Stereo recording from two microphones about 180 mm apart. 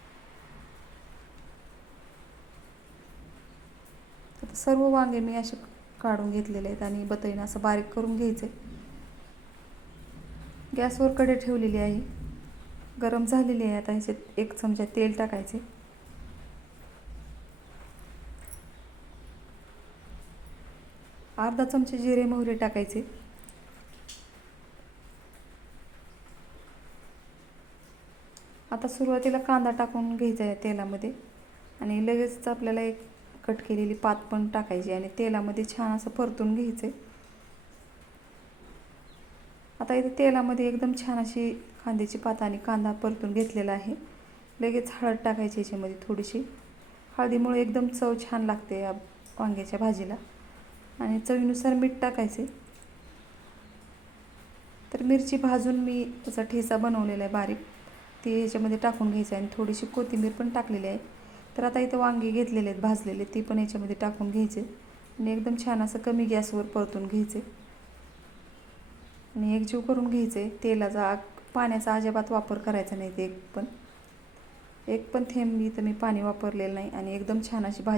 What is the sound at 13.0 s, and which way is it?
A woman's voice, 15° right (ahead or behind).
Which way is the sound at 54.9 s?
15° right (ahead or behind).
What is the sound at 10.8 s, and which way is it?
A woman's voice, 15° right (ahead or behind).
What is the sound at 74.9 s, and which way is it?
A woman's voice, 15° right (ahead or behind).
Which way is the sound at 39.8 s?
15° right (ahead or behind).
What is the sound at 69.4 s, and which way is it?
A woman's voice, 15° right (ahead or behind).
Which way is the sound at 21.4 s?
15° right (ahead or behind).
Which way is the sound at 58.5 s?
15° right (ahead or behind).